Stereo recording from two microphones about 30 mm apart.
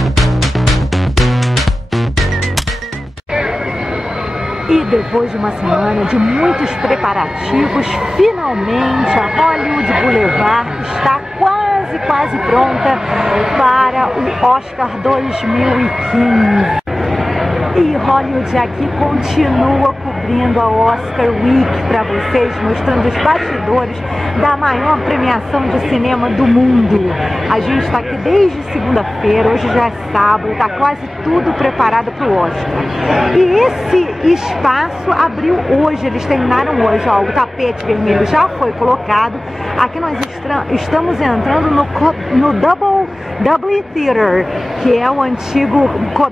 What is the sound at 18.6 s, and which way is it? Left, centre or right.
Speech, centre.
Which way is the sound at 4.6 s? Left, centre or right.
Centre.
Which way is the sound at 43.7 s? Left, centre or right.
Centre.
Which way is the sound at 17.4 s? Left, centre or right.
Centre.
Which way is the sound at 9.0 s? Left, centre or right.
Right.